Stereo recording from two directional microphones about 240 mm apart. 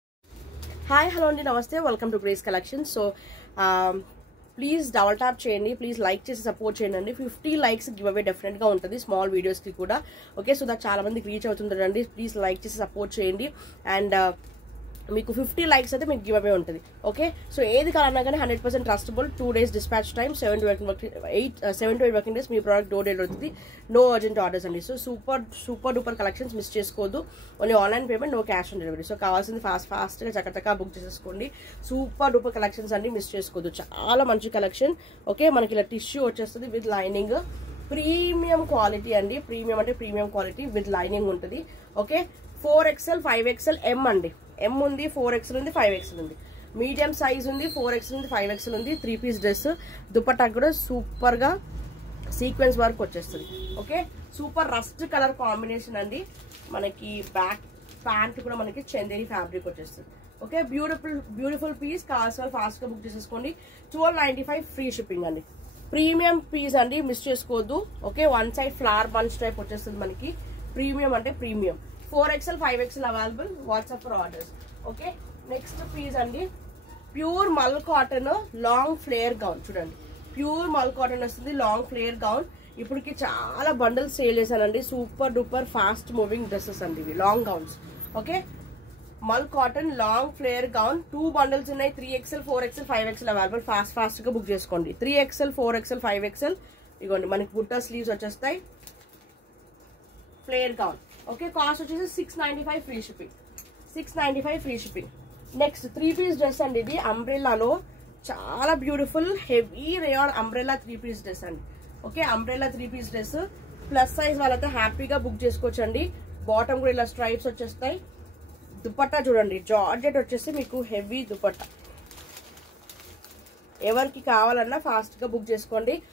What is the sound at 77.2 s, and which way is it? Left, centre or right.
Speech, centre.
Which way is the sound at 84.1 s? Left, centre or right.
Left.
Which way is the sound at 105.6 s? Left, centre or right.
Centre.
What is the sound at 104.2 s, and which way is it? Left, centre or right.
A woman's voice, centre.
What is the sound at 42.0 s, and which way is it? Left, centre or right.
A woman's voice, centre.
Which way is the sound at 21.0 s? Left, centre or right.
Centre.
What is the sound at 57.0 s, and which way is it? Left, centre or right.
A woman's voice, centre.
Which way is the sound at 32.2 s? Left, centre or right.
Centre.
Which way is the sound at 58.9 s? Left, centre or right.
Centre.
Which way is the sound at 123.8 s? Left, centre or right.
Centre.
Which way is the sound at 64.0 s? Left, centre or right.
Centre.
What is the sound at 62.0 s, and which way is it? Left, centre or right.
A woman's voice, centre.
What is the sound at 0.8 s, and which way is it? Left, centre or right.
A woman's voice, centre.